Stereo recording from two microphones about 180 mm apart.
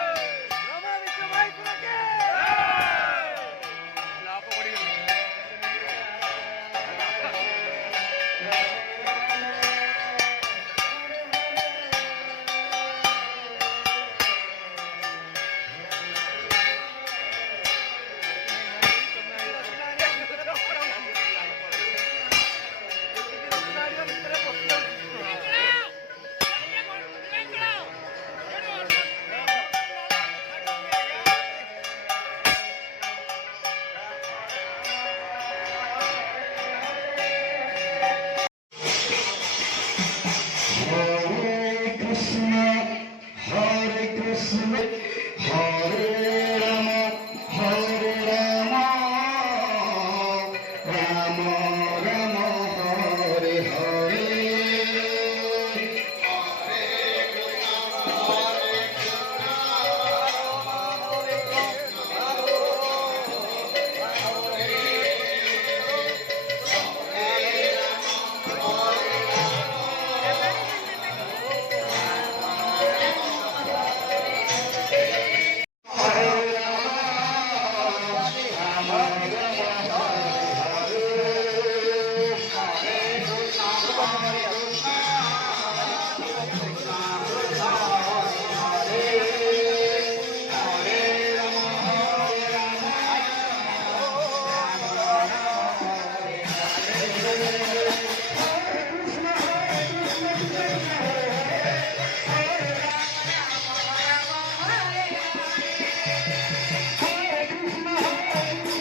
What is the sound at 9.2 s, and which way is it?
Cowbell, 15° right (ahead or behind).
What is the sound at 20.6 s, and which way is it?
Music, 15° right (ahead or behind).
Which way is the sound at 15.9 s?
15° right (ahead or behind).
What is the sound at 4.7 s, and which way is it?
Cowbell, 25° right (ahead or behind).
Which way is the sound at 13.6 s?
25° right (ahead or behind).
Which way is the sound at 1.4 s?
20° left (ahead or behind).